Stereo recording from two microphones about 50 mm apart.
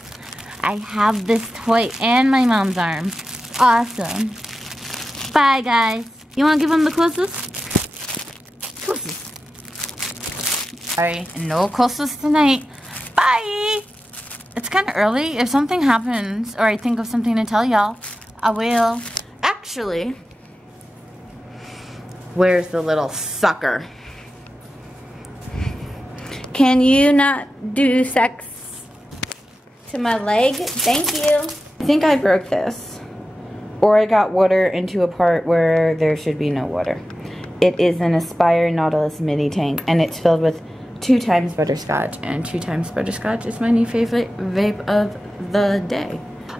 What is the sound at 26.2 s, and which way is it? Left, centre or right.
A woman's voice, centre.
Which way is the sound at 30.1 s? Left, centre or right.
Centre.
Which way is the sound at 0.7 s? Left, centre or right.
Centre.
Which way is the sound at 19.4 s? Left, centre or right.
Centre.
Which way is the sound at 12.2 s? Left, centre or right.
Centre.